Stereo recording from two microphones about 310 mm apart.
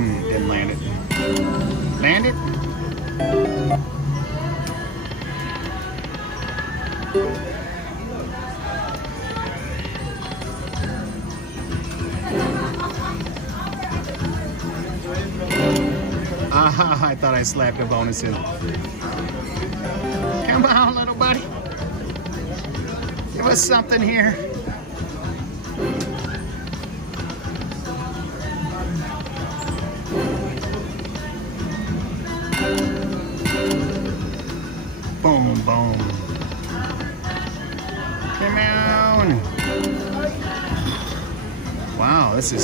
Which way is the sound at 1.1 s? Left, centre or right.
Centre.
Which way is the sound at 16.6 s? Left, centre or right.
Right.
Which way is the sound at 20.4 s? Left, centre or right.
Right.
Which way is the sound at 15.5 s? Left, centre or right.
Centre.